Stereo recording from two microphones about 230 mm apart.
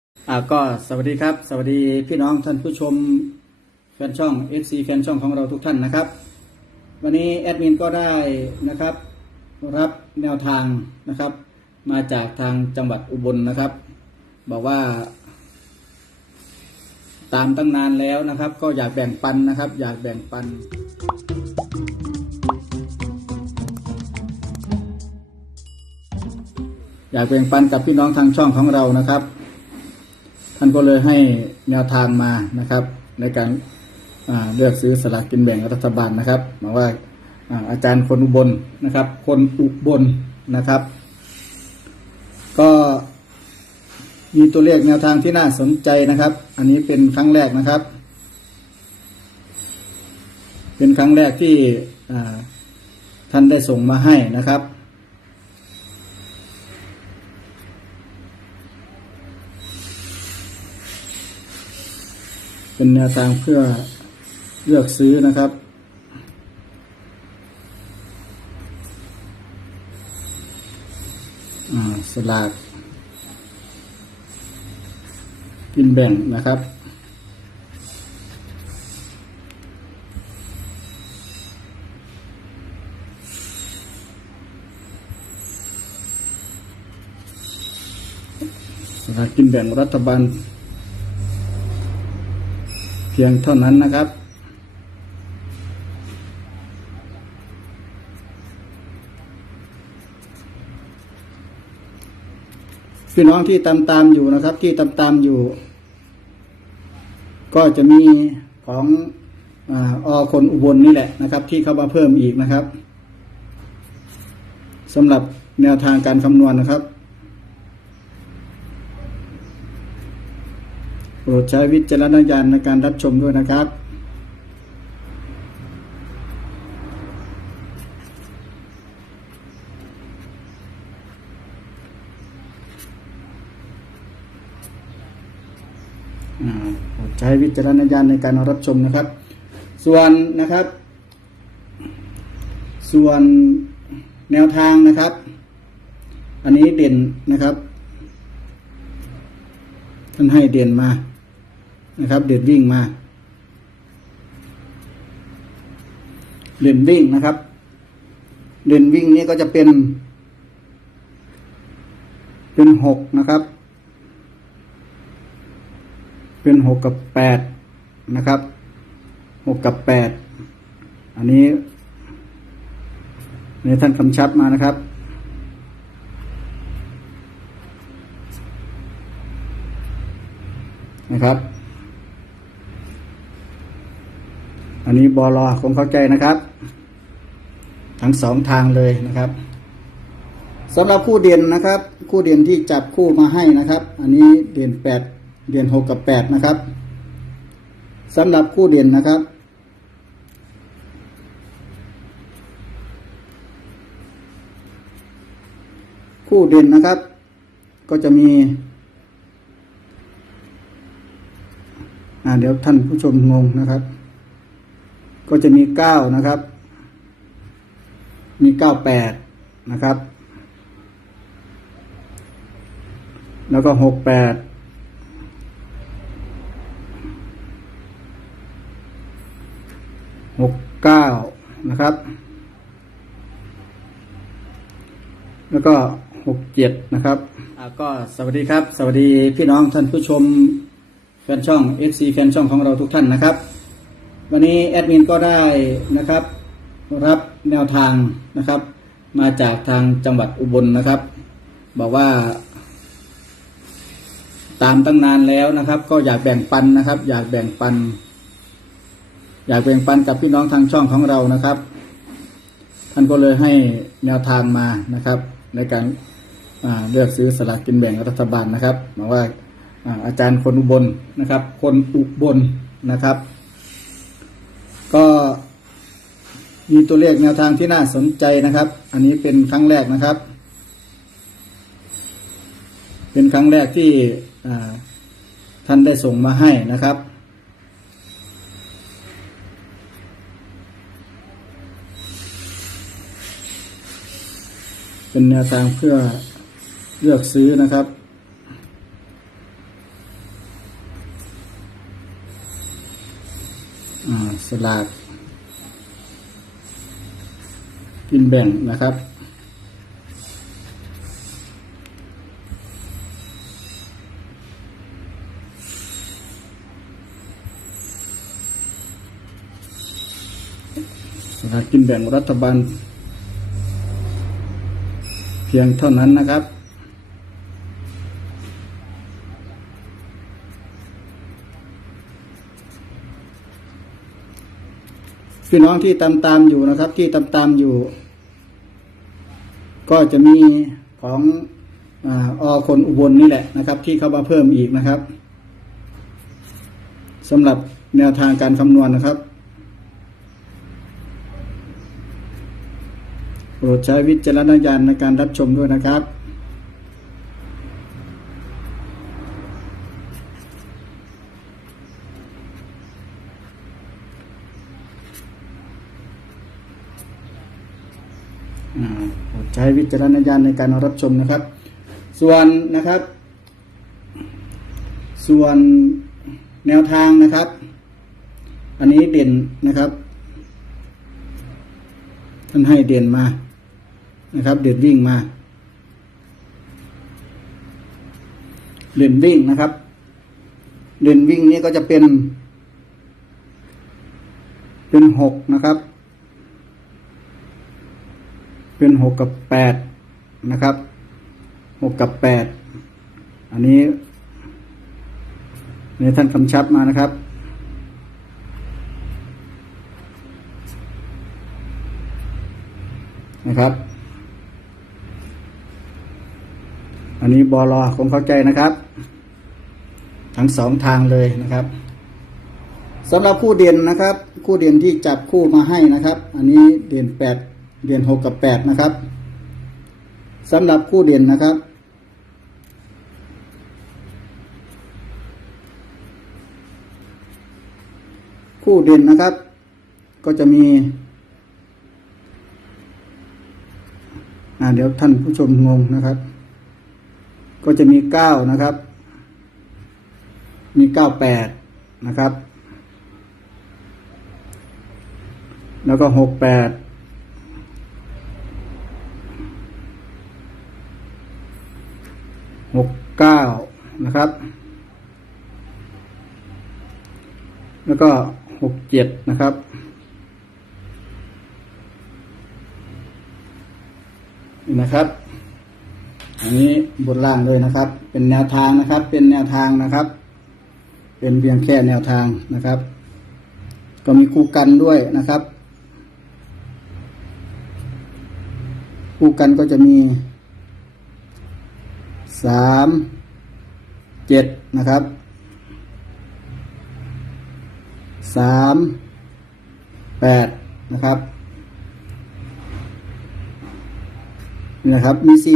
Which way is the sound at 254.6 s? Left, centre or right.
Left.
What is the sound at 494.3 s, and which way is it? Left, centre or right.
A man's voice, centre.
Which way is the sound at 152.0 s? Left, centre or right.
Left.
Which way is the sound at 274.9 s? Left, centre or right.
Left.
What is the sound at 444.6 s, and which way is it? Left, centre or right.
A man's voice, centre.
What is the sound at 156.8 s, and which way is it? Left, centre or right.
Speech, centre.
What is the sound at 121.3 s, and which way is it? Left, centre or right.
A man's voice, left.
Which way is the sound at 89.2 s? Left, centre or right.
Left.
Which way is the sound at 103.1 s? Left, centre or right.
Left.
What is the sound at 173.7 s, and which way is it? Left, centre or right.
A man's voice, centre.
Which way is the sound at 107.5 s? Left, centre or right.
Left.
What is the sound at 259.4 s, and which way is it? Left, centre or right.
A man's voice, left.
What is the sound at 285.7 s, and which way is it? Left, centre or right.
A man's voice, left.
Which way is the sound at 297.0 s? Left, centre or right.
Left.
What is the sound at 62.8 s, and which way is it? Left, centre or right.
A man's voice, left.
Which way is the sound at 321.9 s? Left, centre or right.
Left.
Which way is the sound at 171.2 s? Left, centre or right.
Centre.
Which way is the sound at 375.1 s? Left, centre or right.
Left.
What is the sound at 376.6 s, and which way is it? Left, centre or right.
A man's voice, left.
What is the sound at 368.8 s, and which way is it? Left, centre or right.
Speech, centre.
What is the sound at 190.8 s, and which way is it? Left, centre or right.
Speech, centre.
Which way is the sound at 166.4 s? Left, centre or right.
Centre.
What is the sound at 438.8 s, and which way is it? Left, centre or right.
A man's voice, centre.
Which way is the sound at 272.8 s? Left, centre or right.
Centre.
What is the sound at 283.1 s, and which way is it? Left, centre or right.
A man's voice, left.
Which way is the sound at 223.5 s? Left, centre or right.
Centre.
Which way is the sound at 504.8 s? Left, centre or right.
Centre.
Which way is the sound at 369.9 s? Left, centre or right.
Centre.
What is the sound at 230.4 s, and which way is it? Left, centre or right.
Speech, centre.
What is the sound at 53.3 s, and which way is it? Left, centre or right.
A man's voice, left.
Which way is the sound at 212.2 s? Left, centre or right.
Centre.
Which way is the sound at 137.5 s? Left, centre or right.
Centre.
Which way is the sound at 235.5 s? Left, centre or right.
Centre.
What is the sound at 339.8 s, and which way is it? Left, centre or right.
A man's voice, left.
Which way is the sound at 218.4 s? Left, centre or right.
Centre.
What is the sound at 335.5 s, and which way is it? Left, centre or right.
A man's voice, left.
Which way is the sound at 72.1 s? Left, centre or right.
Left.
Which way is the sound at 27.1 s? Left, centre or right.
Centre.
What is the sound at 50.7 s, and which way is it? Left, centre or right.
A man's voice, left.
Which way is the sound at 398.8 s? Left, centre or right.
Centre.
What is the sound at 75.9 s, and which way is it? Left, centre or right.
Speech, left.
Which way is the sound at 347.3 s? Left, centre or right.
Left.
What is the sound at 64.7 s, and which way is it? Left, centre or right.
A man's voice, left.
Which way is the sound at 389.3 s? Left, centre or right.
Centre.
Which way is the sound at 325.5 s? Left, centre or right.
Left.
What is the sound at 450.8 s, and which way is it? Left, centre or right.
A man's voice, centre.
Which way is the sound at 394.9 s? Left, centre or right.
Centre.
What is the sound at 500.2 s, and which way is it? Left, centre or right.
A man's voice, centre.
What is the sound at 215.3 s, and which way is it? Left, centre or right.
A man's voice, centre.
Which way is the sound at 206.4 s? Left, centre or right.
Centre.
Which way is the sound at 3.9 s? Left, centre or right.
Left.